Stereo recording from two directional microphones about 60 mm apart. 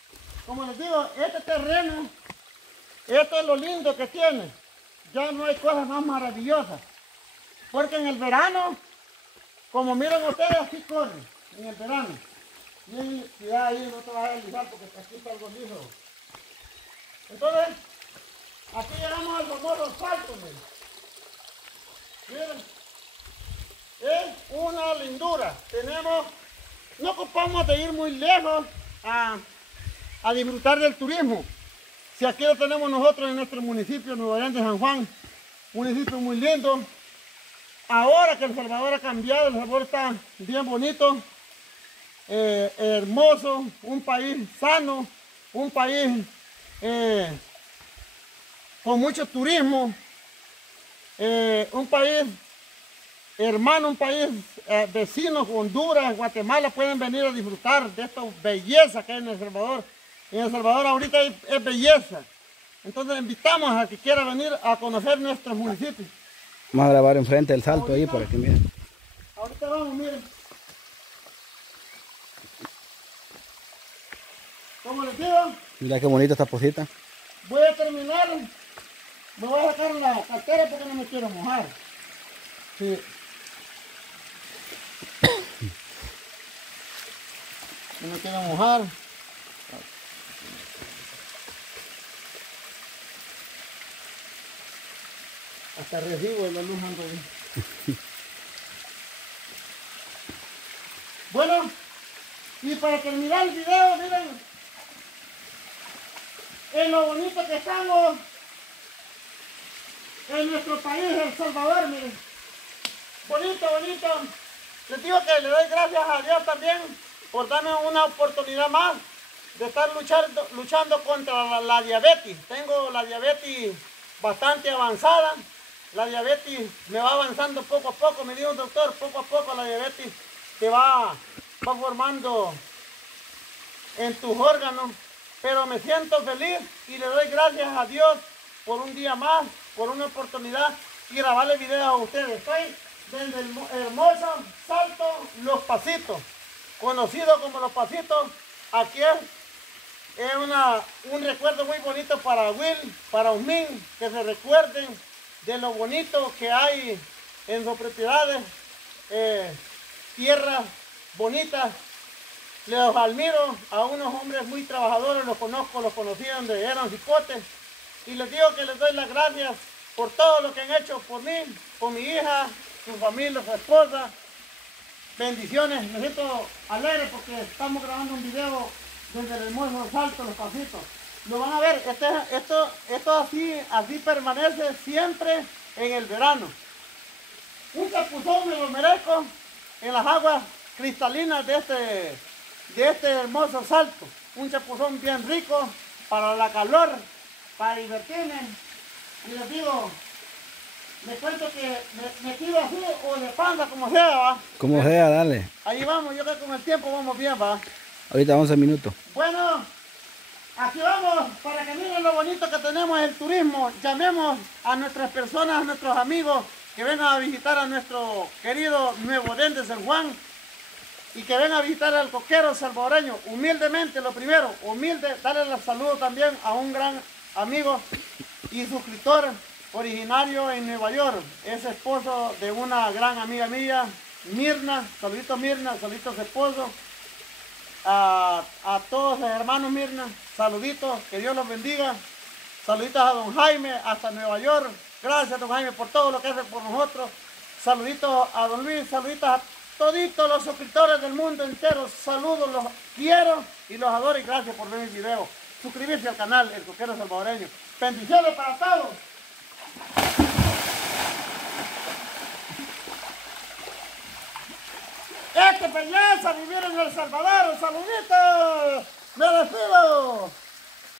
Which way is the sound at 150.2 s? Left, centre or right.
Centre.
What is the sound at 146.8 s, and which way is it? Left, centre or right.
Frying, centre.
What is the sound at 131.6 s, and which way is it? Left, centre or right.
A man's voice, centre.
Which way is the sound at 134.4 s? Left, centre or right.
Right.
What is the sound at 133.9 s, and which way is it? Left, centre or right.
Speech, centre.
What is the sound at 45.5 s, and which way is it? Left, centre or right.
A man's voice, left.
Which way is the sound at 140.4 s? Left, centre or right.
Centre.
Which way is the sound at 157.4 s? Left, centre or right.
Right.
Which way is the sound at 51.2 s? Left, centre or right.
Left.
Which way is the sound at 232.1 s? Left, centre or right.
Centre.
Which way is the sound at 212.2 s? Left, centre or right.
Centre.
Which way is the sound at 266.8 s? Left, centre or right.
Right.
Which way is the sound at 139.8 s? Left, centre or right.
Centre.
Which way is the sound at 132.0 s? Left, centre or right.
Right.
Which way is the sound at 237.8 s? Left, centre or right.
Centre.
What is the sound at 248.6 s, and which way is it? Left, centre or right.
A man's voice, centre.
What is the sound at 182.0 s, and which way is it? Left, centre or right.
Speech, right.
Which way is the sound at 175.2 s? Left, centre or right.
Centre.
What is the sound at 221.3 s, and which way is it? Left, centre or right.
A man's voice, centre.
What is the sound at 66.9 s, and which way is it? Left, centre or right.
Speech, left.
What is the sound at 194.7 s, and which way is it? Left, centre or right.
Speech, right.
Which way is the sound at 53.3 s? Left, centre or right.
Centre.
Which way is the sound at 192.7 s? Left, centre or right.
Right.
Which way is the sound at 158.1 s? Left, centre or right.
Right.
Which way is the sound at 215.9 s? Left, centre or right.
Centre.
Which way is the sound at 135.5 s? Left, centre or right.
Right.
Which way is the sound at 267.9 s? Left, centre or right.
Right.